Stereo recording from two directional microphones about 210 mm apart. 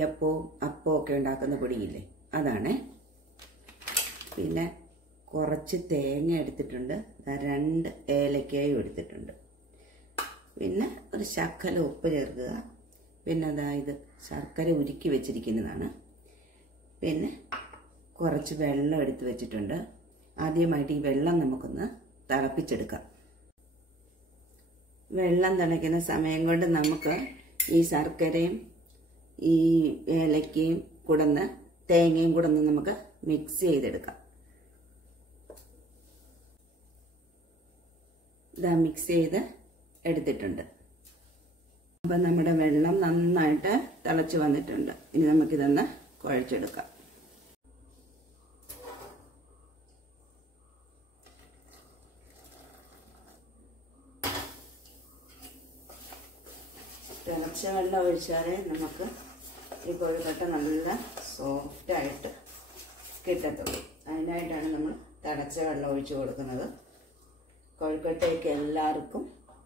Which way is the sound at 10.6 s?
40° right (ahead or behind).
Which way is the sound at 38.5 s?
40° right (ahead or behind).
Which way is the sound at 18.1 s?
40° right (ahead or behind).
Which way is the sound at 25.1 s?
40° right (ahead or behind).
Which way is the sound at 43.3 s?
45° right (ahead or behind).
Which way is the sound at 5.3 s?
40° right (ahead or behind).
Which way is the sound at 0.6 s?
45° right (ahead or behind).